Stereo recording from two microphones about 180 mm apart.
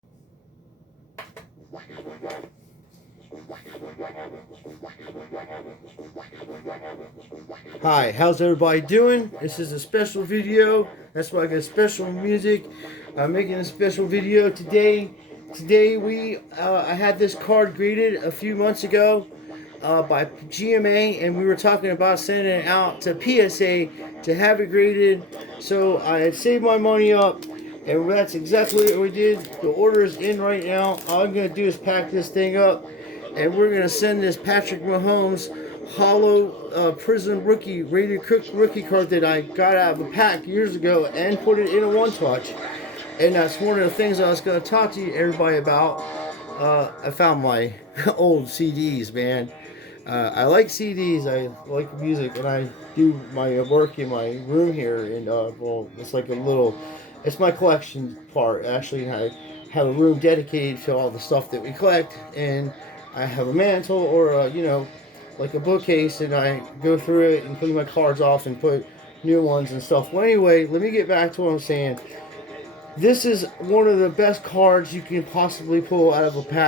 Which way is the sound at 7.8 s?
40° left (ahead or behind).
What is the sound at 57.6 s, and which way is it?
Speech, 45° left (ahead or behind).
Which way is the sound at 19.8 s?
65° left (ahead or behind).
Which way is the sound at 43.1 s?
55° left (ahead or behind).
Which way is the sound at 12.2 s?
65° left (ahead or behind).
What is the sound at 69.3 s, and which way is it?
Speech, 45° left (ahead or behind).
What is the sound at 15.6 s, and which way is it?
Speech, 55° left (ahead or behind).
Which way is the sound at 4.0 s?
5° left (ahead or behind).